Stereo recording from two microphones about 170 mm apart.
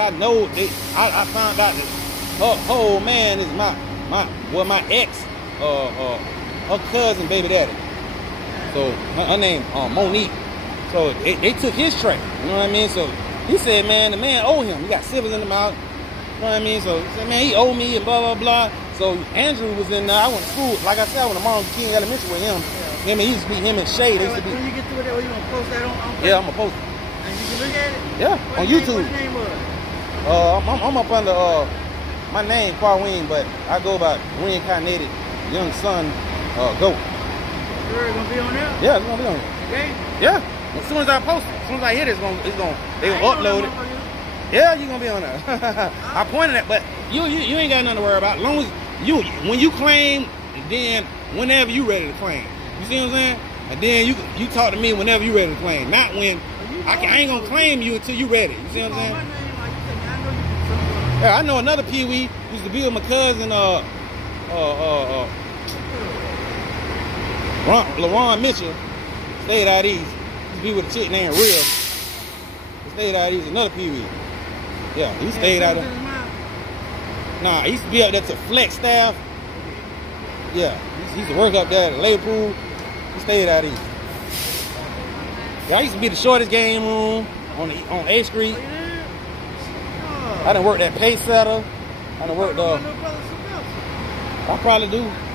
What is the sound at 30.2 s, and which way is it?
Speech, 20° right (ahead or behind).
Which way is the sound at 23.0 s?
35° right (ahead or behind).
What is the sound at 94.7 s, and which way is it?
Speech, 40° right (ahead or behind).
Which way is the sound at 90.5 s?
30° right (ahead or behind).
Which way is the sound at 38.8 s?
20° right (ahead or behind).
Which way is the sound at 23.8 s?
25° right (ahead or behind).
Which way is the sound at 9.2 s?
35° right (ahead or behind).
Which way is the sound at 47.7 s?
35° right (ahead or behind).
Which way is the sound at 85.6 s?
40° right (ahead or behind).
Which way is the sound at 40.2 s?
25° right (ahead or behind).